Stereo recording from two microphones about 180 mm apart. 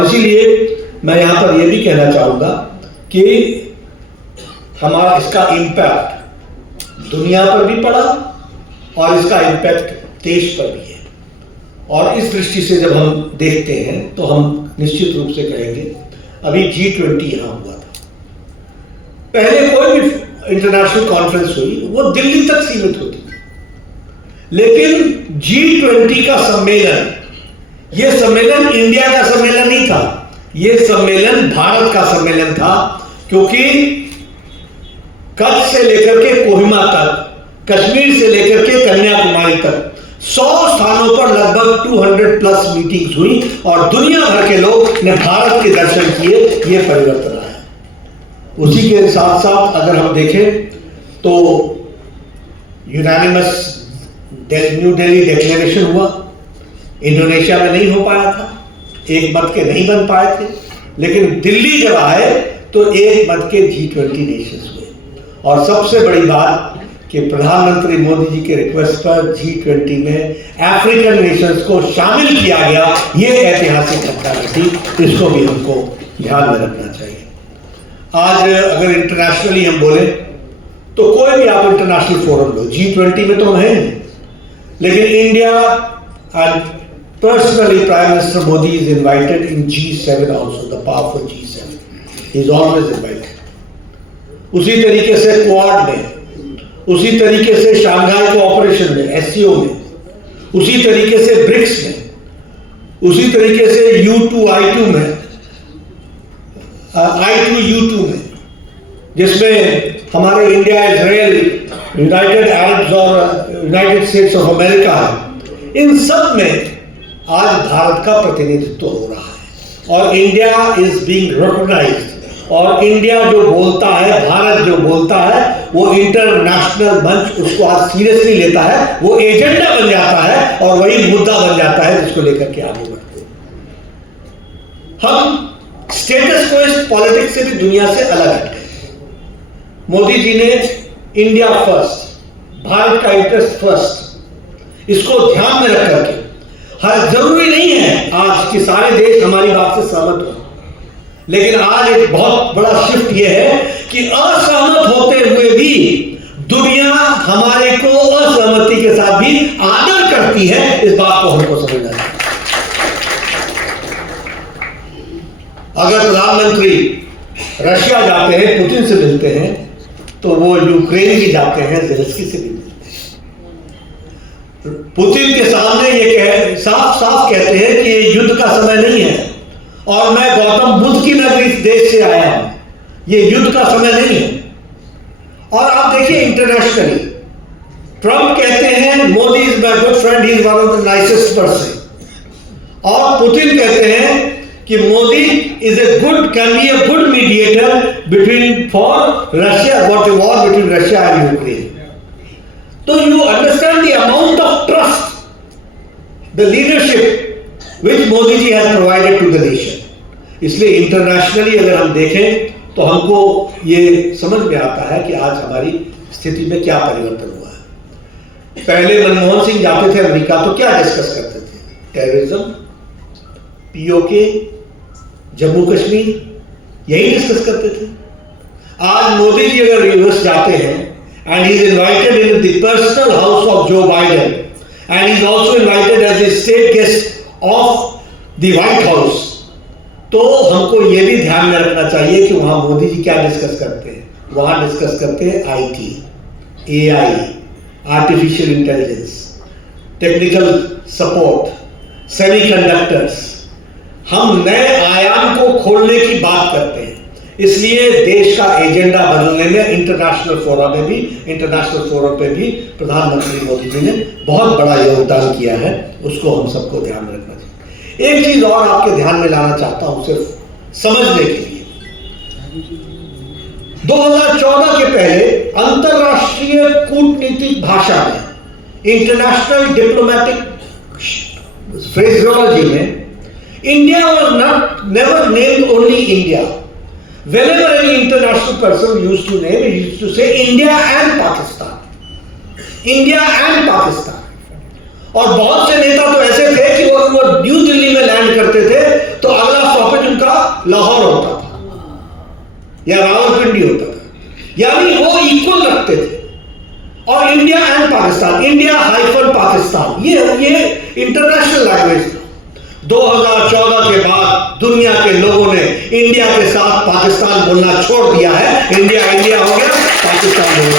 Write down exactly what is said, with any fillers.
इसीलिए मैं यहाँ पर यह भी कहना चाहूँगा कि हमारा इसका इम्पैक्ट दुनिया पर भी पड़ा और इसका इम्पैक्ट देश पर भी है। और इस दृष्टि से जब हम देखते हैं तो हम निश्चित रूप से कहेंगे, अभी जी ट्वेंटी यहाँ हुआ था, पहले कोई भी इंटरनेशनल कॉन्फ्रेंस हुई वो दिल्ली तक सीमित होती थी, लेकिन जी ट्वेंटी का सम्मेलन, ये सम्मेलन इंडिया का सम्मेलन नहीं था, ये सम्मेलन भारत का सम्मेलन था, क्योंकि कच्छ से लेकर के कोहिमा तक, कश्मीर से लेकर के कन्याकुमारी तक सौ स्थानों पर लगभग दो सौ प्लस मीटिंग्स हुई और दुनिया भर के लोग ने भारत के दर्शन किए। ये परिवर्तन आया। उसी के साथ साथ अगर हम देखें तो यूनानिमस न्यू दिल्ली डिक्लेरेशन हुआ, इंडोनेशिया में नहीं हो पाया था, एक मत के नहीं बन पाए थे, लेकिन दिल्ली जब आए तो एक मत के जी ट्वेंटी नेशंस हुए। और सबसे बड़ी बात कि प्रधानमंत्री मोदी जी के रिक्वेस्ट पर जी ट्वेंटी में अफ्रीकन नेशंस को शामिल किया गया। ये ऐतिहासिक घटना थी, इसको भी हमको ध्यान में रखना चाहिए। आज अगर इंटरनेशनली हम बोले तो कोई भी आप इंटरनेशनल फोरम लो, जी ट्वेंटी में तो हम हैं, लेकिन India and personally prime minister Modi is invited in ji seven also, the powerful ji seven is always invited. उसी तरीके से क्वाड में, उसी तरीके से शांघाई कोऑपरेशन में, एससीओ में, उसी तरीके से ब्रिक्स में, उसी तरीके से यू टू आई टू में, आई टू यू टू में, जिसमें हमारे इंडिया, इजराइल, यूनाइटेड अरब्स और यूनाइटेड स्टेट्स ऑफ अमेरिका है, इन सब में आज भारत का प्रतिनिधित्व हो रहा है और इंडिया इज बीइंग रिकॉग्नाइज्ड। और इंडिया जो बोलता है, भारत जो बोलता है, वो इंटरनेशनल मंच उसको आज सीरियसली लेता है, वो एजेंडा बन जाता है और वही मुद्दा बन जाता है जिसको लेकर के आगे बढ़ते हैं। हम स्टेटस को इस पॉलिटिक्स से भी दुनिया से अलग हटते हैं। मोदी जी ने इंडिया फर्स्ट, भारत का इंटरेस्ट फर्स्ट, इसको ध्यान में रख करके, हर जरूरी नहीं है आज कि सारे देश हमारी बात से सहमत हो, लेकिन आज एक बहुत बड़ा शिफ्ट यह है कि असहमत होते हुए भी दुनिया हमारे को असहमति के साथ भी आदर करती है। इस बात को हमको समझना चाहिए। अगर प्रधानमंत्री रशिया जाते हैं, पुतिन से मिलते हैं, तो वो यूक्रेन भी जाते हैं, ज़ेलेंस्की से भी मिलते हैं। पुतिन के सामने ये साफ साफ कहते हैं कि ये युद्ध का समय नहीं है और मैं गौतम बुद्ध की नगरी देश से आया हूं, ये युद्ध का समय नहीं है। और आप देखिए इंटरनेशनली ट्रंप कहते हैं Modi is my good friend, he is one of the nicest person, और पुतिन कहते हैं कि Modi is a good can be a good mediator between for Russia for the war between Russia and Ukraine. So you understand the amount of trust, the leadership which Modi ji has provided to the nation. इसलिए internationally अगर हम देखें तो हमको ये समझ में आता है कि आज हमारी स्थिति में क्या परिवर्तन हुआ है। पहले मनमोहन सिंह जाते थे अमेरिका तो क्या डिस्कस करते थे? टेररिज्म, पीओके, जम्मू कश्मीर, यही डिस्कस करते थे। आज मोदी जी अगर यूएस जाते हैं and he is invited in the personal house of Joe Biden, and he is also invited as a state guest of the White House, तो हमको ये भी ध्यान में रखना चाहिए कि वहां मोदी जी क्या डिस्कस करते हैं। वहां डिस्कस करते हैं IT, AI, artificial intelligence, technical support, semiconductors. हम नए आयाम को खोलने की बात करते हैं। इसलिए देश का एजेंडा बदलने में इंटरनेशनल फोरम में भी इंटरनेशनल फोरम पे भी प्रधानमंत्री मोदी जी ने बहुत बड़ा योगदान किया है, उसको हम सबको ध्यान में रखना चाहिए। एक चीज और आपके ध्यान में लाना चाहता हूं सिर्फ समझने के लिए, दो हज़ार चौदह के पहले अंतरराष्ट्रीय कूटनीतिक भाषा में, इंटरनेशनल डिप्लोमेटिक फ्रेजोलॉजी में, India was not never named only India. Whenever any international person used to name, he used to say India and Pakistan, India and Pakistan. और बहुत से नेता तो ऐसे थे कि वो वो न्यू दिल्ली में लैंड करते थे तो अगला स्टॉपेज उनका लाहौर होता था या रावलपिंडी होता था, यानी वो इक्वल रखते थे। और India and Pakistan, India hyphen Pakistan, ये ये इंटरनेशनल लैंग्वेज। दो हज़ार चौदह के बाद दुनिया के लोगों ने इंडिया के साथ पाकिस्तान बोलना छोड़ दिया है। इंडिया इंडिया हो गया, पाकिस्तान हो गया।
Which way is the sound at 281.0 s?
50° right (ahead or behind).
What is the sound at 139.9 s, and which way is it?
A man's voice, 55° right (ahead or behind).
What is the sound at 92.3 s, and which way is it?
A man's voice, 50° right (ahead or behind).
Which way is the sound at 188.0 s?
55° right (ahead or behind).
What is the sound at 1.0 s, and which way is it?
A man's voice, 55° right (ahead or behind).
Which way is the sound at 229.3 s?
50° right (ahead or behind).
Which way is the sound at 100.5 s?
50° right (ahead or behind).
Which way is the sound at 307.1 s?
55° right (ahead or behind).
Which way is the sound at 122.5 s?
50° right (ahead or behind).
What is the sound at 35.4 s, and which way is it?
A man's voice, 50° right (ahead or behind).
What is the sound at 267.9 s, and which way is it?
A man's voice, 50° right (ahead or behind).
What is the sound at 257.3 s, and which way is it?
A man's voice, 50° right (ahead or behind).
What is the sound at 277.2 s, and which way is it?
Speech, 50° right (ahead or behind).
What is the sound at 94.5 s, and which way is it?
A man's voice, 55° right (ahead or behind).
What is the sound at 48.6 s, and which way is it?
A man's voice, 55° right (ahead or behind).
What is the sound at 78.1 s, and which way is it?
A man's voice, 55° right (ahead or behind).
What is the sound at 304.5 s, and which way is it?
A man's voice, 55° right (ahead or behind).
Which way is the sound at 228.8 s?
50° right (ahead or behind).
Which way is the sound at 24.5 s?
50° right (ahead or behind).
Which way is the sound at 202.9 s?
50° right (ahead or behind).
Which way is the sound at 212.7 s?
50° right (ahead or behind).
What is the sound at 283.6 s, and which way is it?
A man's voice, 50° right (ahead or behind).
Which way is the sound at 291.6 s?
50° right (ahead or behind).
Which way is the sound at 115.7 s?
50° right (ahead or behind).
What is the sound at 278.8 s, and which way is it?
A man's voice, 50° right (ahead or behind).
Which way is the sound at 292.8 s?
55° right (ahead or behind).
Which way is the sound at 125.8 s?
55° right (ahead or behind).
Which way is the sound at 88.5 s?
50° right (ahead or behind).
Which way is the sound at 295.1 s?
50° right (ahead or behind).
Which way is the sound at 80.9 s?
50° right (ahead or behind).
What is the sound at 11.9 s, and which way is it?
A man's voice, 50° right (ahead or behind).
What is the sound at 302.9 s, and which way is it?
A man's voice, 50° right (ahead or behind).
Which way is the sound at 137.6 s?
50° right (ahead or behind).